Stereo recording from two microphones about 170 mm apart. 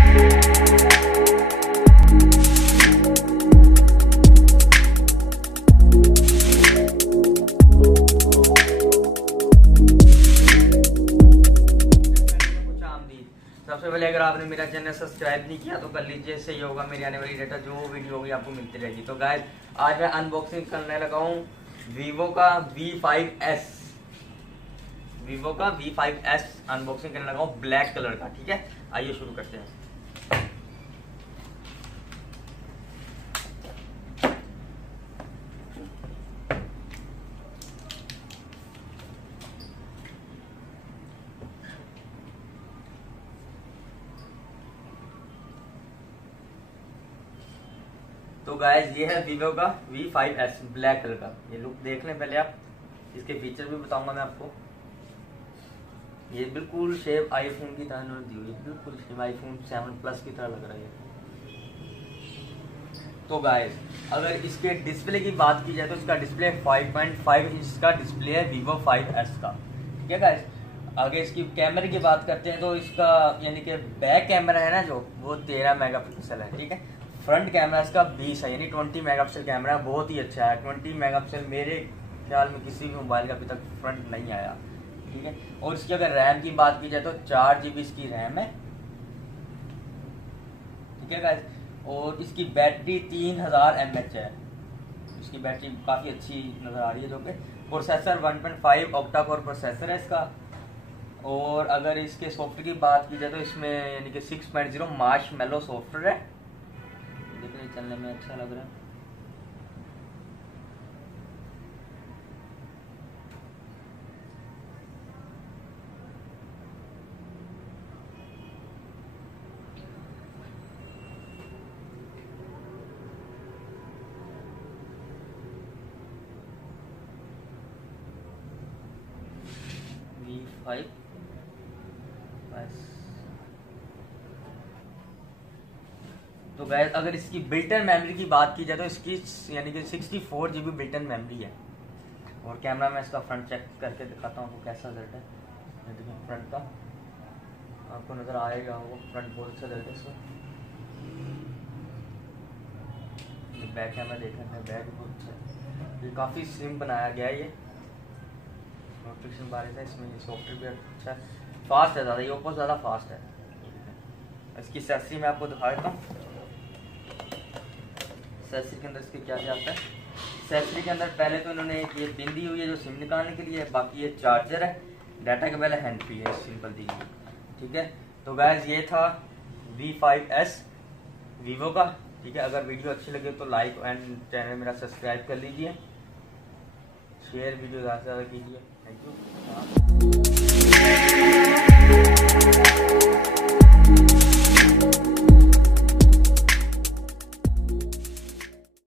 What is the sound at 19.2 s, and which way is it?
A man's voice, centre (ahead or behind).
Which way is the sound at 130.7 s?
5° left (ahead or behind).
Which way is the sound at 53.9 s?
10° left (ahead or behind).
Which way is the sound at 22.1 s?
Centre (ahead or behind).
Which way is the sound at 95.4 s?
25° left (ahead or behind).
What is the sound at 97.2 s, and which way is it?
A man's voice, 25° left (ahead or behind).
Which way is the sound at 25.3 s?
Centre (ahead or behind).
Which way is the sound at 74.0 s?
25° left (ahead or behind).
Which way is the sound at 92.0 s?
25° left (ahead or behind).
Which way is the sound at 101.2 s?
25° left (ahead or behind).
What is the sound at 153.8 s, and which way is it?
Speech, 5° left (ahead or behind).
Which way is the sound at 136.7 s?
5° left (ahead or behind).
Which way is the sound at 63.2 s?
30° left (ahead or behind).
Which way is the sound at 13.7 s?
Centre (ahead or behind).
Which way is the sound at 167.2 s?
5° right (ahead or behind).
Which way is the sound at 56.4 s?
10° left (ahead or behind).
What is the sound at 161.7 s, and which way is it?
A man's voice, 10° left (ahead or behind).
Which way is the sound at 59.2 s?
10° left (ahead or behind).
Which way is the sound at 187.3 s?
15° left (ahead or behind).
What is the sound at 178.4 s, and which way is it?
A man's voice, 15° left (ahead or behind).